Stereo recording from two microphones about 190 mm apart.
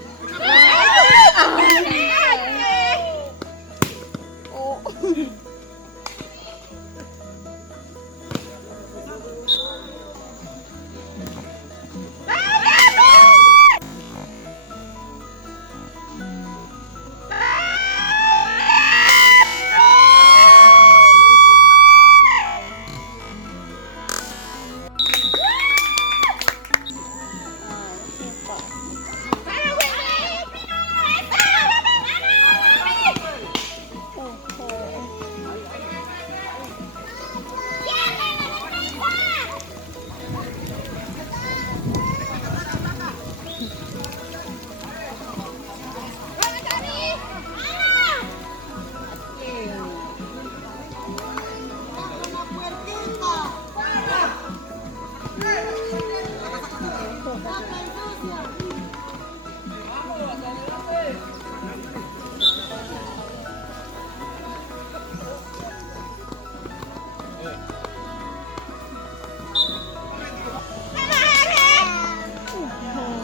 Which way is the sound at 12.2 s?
55° left (ahead or behind).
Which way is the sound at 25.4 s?
50° left (ahead or behind).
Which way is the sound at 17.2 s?
55° left (ahead or behind).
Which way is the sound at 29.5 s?
50° left (ahead or behind).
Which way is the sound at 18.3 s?
50° left (ahead or behind).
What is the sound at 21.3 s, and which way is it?
Siren, 45° left (ahead or behind).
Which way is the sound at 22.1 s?
55° left (ahead or behind).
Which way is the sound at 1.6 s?
50° left (ahead or behind).